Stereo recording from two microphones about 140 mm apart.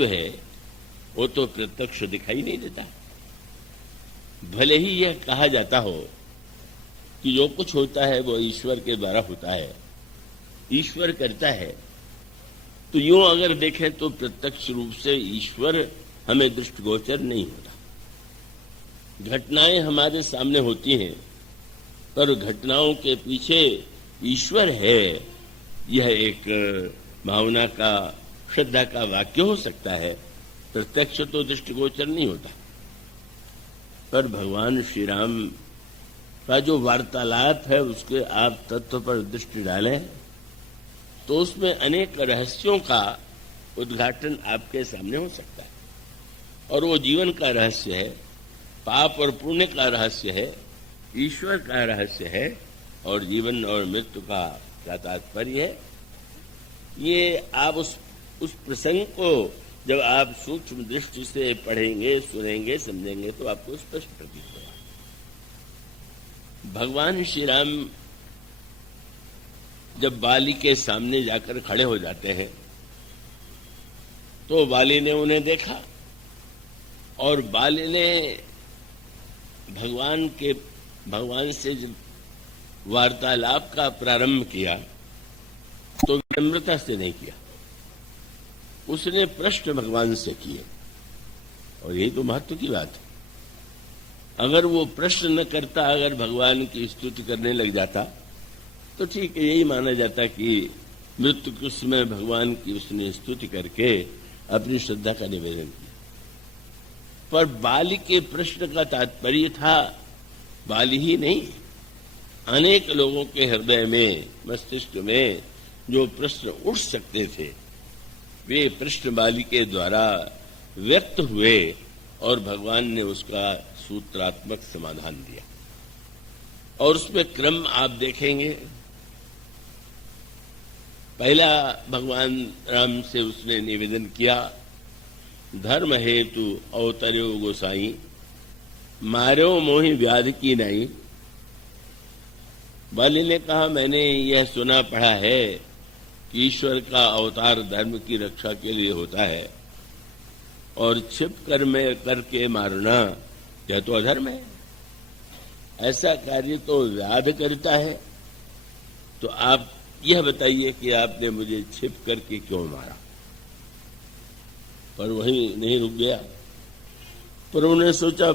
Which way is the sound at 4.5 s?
50° left (ahead or behind).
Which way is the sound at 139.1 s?
45° left (ahead or behind).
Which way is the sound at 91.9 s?
50° left (ahead or behind).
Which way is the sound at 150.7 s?
40° left (ahead or behind).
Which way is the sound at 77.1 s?
55° left (ahead or behind).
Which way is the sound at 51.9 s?
75° left (ahead or behind).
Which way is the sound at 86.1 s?
45° left (ahead or behind).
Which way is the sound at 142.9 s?
50° left (ahead or behind).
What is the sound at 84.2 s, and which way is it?
A man's voice, 45° left (ahead or behind).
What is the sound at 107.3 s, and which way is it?
A man's voice, 45° left (ahead or behind).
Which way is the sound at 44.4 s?
60° left (ahead or behind).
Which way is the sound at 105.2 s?
45° left (ahead or behind).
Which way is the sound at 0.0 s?
45° left (ahead or behind).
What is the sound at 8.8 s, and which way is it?
A man's voice, 50° left (ahead or behind).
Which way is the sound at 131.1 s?
50° left (ahead or behind).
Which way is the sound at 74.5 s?
50° left (ahead or behind).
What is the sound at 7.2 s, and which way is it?
A man's voice, 50° left (ahead or behind).